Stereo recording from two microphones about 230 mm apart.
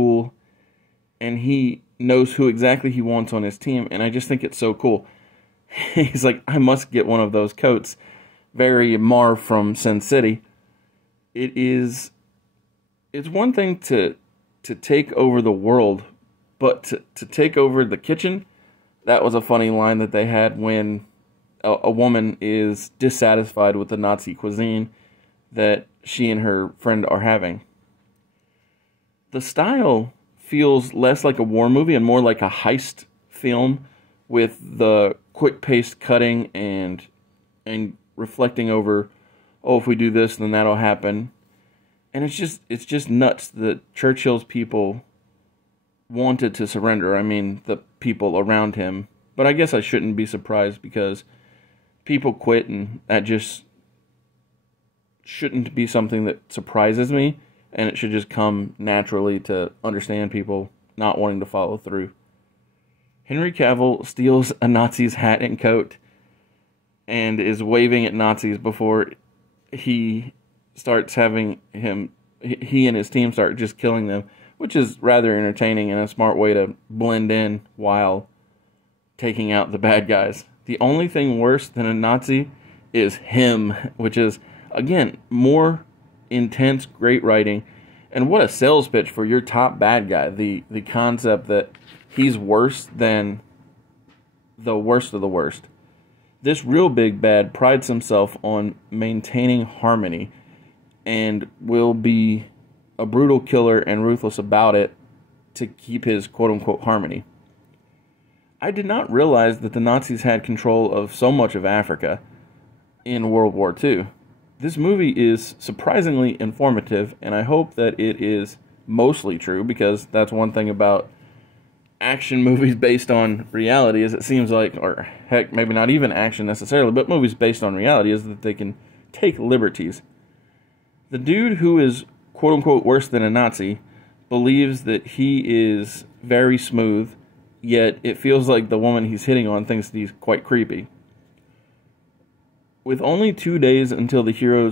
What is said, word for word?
cool, and he knows who exactly he wants on his team, and I just think it's so cool. He's like, I must get one of those coats. Very Marv from Sin City. It is, it's one thing to to take over the world, but to, to take over the kitchen, that was a funny line that they had when a, a woman is dissatisfied with the Nazi cuisine that she and her friend are having. The style feels less like a war movie and more like a heist film, with the quick-paced cutting and and reflecting over, oh, if we do this, then that'll happen. And it's just it's just nuts that Churchill's people wanted to surrender. I mean, the people around him. But I guess I shouldn't be surprised, because people quit, and that just shouldn't be something that surprises me. And it should just come naturally to understand people not wanting to follow through. Henry Cavill steals a Nazi's hat and coat and is waving at Nazis before he starts having him, he and his team start just killing them, which is rather entertaining and a smart way to blend in while taking out the bad guys. The only thing worse than a Nazi is him, which is, again, more intense, great writing. And what a sales pitch for your top bad guy. The the concept that he's worse than the worst of the worst. This real big bad prides himself on maintaining harmony and will be a brutal killer and ruthless about it to keep his quote-unquote harmony. I did not realize that the Nazis had control of so much of Africa in World War Two. This movie is surprisingly informative, and I hope that it is mostly true, because that's one thing about action movies based on reality, is it seems like, or heck, maybe not even action necessarily, but movies based on reality, is that they can take liberties. The dude who is quote-unquote worse than a Nazi believes that he is very smooth, yet it feels like the woman he's hitting on thinks that he's quite creepy. With only two days until the heroes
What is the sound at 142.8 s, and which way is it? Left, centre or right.
Speech, left.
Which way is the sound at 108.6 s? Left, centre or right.
Left.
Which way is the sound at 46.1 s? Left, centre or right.
Left.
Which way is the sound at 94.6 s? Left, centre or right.
Left.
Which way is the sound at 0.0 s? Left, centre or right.
Left.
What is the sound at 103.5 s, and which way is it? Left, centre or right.
Speech, left.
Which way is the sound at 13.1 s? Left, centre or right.
Left.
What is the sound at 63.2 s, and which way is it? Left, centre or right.
Speech, left.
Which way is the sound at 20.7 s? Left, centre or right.
Left.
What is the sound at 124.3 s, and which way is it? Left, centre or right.
Speech, left.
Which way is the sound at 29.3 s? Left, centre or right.
Left.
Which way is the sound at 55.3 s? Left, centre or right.
Left.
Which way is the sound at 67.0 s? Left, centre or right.
Left.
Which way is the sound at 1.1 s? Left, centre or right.
Left.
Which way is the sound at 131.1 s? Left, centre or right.
Left.